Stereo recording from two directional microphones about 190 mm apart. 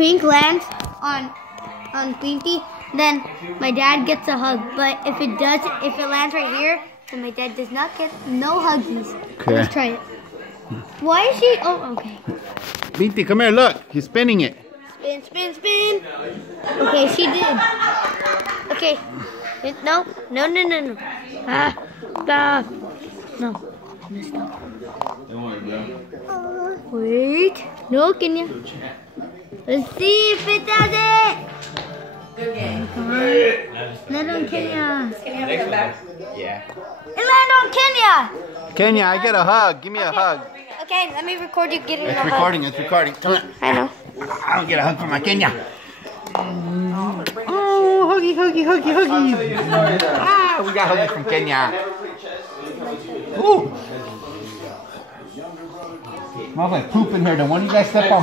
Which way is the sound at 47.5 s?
10° left (ahead or behind).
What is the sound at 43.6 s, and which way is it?
Speech, centre (ahead or behind).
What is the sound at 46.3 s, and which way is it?
Speech, 20° left (ahead or behind).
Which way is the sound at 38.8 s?
25° left (ahead or behind).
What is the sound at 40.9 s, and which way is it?
A woman's voice, 45° right (ahead or behind).